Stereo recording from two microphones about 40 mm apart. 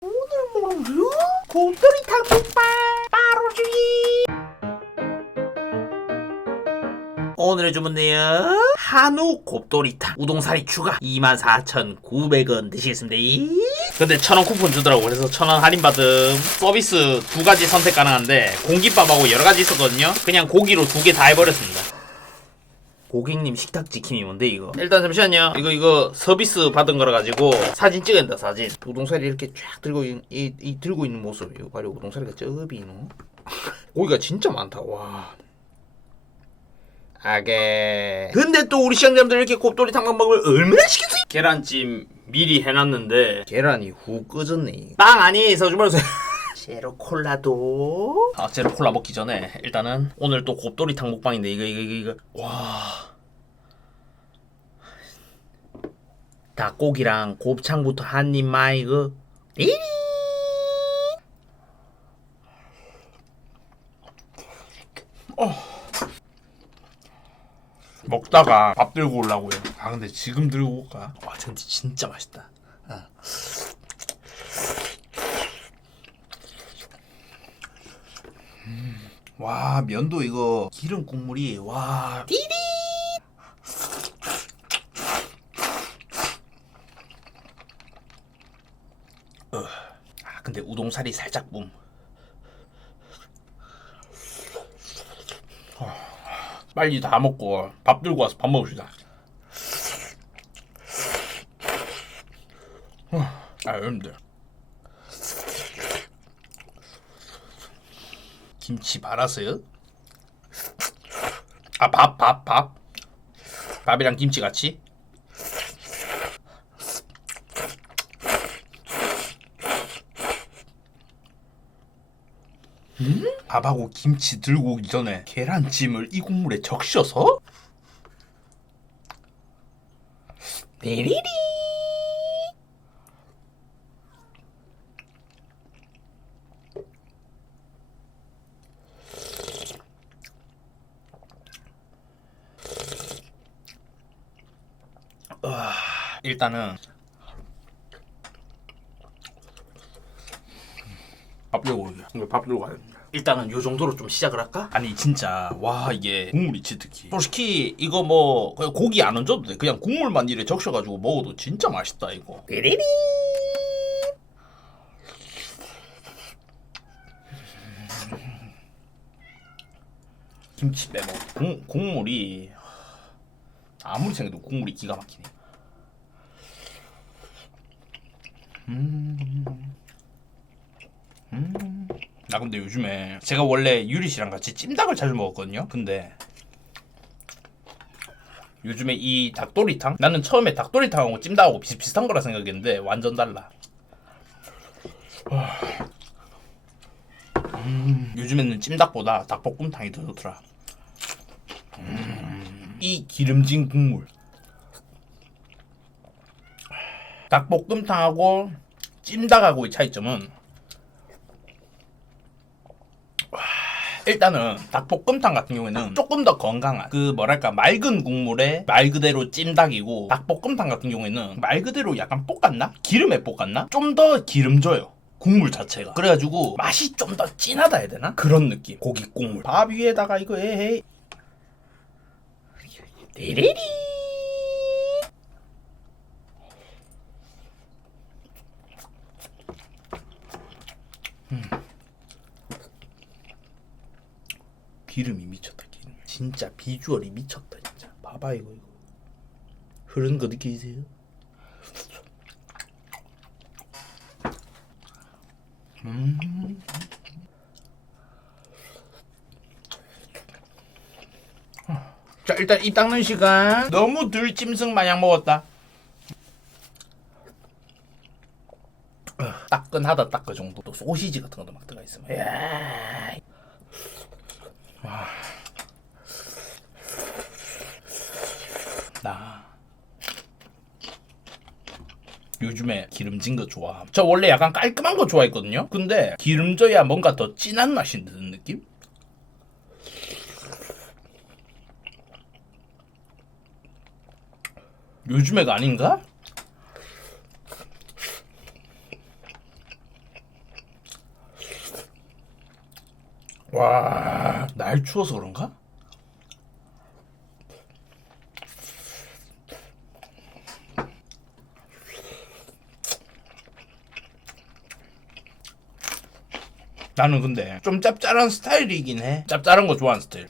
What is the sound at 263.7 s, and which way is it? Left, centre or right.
Speech, centre.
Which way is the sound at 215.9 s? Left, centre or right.
Right.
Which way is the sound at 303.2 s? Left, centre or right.
Right.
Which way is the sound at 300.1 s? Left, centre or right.
Right.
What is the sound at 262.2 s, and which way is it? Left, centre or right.
Speech, left.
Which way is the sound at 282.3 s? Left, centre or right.
Right.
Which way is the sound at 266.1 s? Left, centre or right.
Centre.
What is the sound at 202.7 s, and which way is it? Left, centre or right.
Speech, right.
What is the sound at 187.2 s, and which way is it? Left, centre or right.
Biting, right.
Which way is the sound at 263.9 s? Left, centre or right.
Right.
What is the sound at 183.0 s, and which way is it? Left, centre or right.
Speech, centre.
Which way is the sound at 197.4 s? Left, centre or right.
Centre.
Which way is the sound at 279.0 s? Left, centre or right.
Right.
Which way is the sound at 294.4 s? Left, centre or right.
Right.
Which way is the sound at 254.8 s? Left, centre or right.
Right.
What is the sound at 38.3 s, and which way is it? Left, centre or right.
Speech, centre.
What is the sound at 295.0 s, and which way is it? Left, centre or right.
Speech, right.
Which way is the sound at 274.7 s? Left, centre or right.
Right.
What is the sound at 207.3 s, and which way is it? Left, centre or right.
Speech, right.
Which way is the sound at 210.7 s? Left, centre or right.
Right.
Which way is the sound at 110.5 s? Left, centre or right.
Centre.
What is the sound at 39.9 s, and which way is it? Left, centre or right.
A man's voice, right.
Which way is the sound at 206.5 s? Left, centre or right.
Right.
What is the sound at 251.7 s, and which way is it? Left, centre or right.
Chewing, right.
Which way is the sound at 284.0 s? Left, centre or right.
Right.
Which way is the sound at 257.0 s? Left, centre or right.
Right.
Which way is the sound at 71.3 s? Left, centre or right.
Centre.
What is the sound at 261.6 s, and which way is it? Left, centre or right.
Chewing, right.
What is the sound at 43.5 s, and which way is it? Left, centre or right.
A man's voice, right.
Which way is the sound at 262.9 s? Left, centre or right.
Left.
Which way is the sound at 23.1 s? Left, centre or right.
Right.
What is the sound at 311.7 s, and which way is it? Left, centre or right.
Keys jangling, right.